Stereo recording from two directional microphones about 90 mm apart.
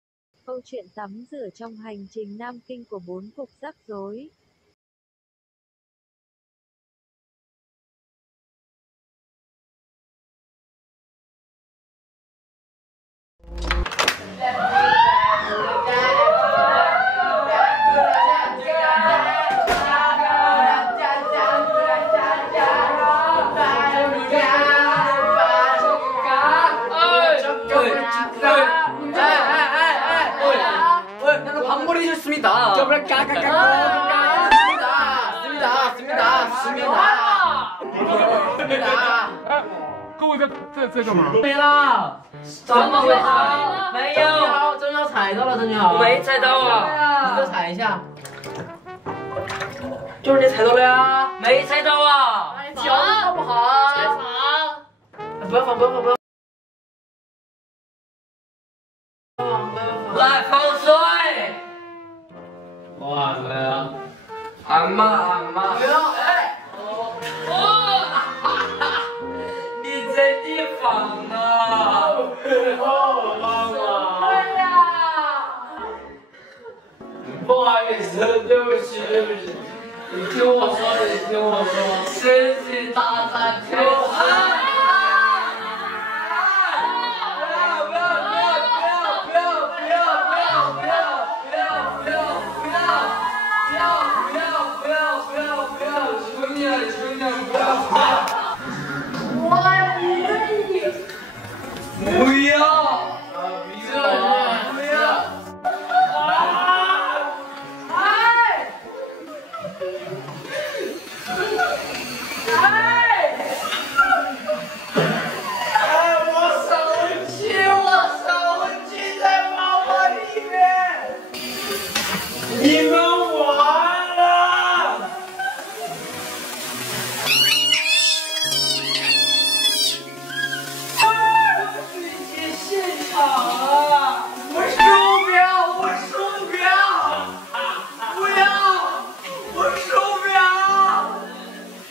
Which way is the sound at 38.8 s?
15° right (ahead or behind).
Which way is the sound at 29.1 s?
Centre (ahead or behind).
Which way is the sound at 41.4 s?
5° right (ahead or behind).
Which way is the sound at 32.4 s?
10° left (ahead or behind).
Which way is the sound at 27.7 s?
Centre (ahead or behind).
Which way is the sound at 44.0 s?
Centre (ahead or behind).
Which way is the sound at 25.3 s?
Centre (ahead or behind).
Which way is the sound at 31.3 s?
5° right (ahead or behind).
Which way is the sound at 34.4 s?
Centre (ahead or behind).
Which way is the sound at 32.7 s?
30° left (ahead or behind).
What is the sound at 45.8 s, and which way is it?
A woman's voice, 15° right (ahead or behind).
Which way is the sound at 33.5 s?
20° right (ahead or behind).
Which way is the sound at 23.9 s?
15° left (ahead or behind).